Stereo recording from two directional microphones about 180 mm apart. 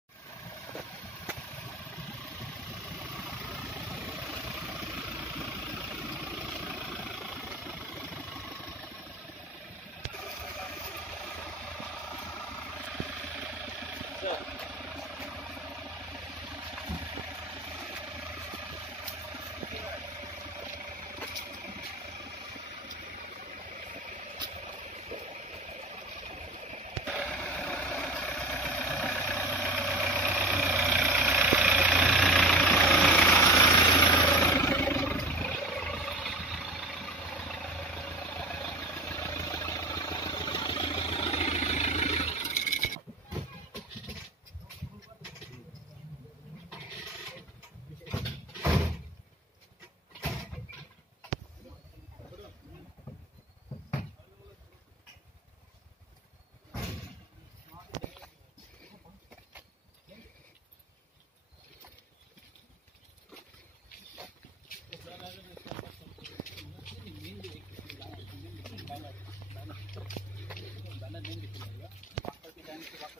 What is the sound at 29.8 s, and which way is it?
Vehicle, centre (ahead or behind).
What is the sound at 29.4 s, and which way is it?
Vehicle, 10° right (ahead or behind).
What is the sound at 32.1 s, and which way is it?
Vehicle, 5° left (ahead or behind).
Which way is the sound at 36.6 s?
Centre (ahead or behind).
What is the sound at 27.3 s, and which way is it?
Vehicle, 5° left (ahead or behind).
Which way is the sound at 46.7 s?
Centre (ahead or behind).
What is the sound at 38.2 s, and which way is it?
Engine, 10° left (ahead or behind).